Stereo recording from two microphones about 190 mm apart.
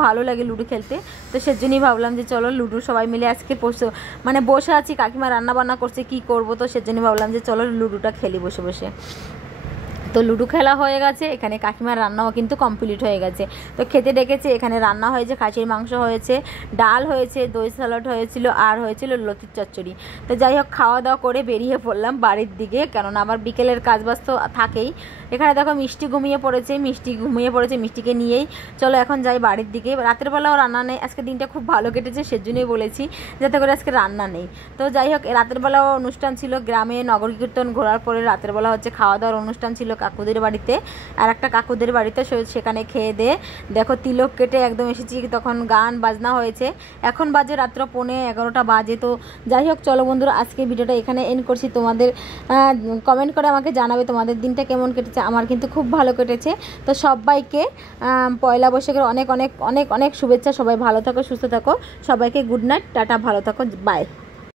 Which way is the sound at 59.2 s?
10° right (ahead or behind).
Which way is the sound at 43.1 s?
10° right (ahead or behind).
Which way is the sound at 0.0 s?
10° right (ahead or behind).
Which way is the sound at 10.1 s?
5° right (ahead or behind).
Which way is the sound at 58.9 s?
20° right (ahead or behind).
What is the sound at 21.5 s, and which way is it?
A woman's voice, 10° right (ahead or behind).